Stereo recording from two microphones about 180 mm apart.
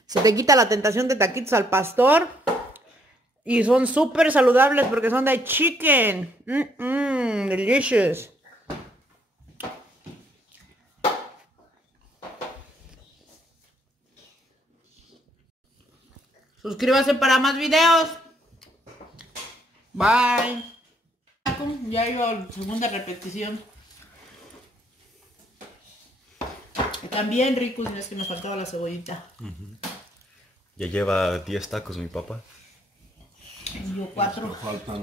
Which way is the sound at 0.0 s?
20° right (ahead or behind).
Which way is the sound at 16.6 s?
Centre (ahead or behind).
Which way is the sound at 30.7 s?
5° left (ahead or behind).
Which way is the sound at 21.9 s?
40° left (ahead or behind).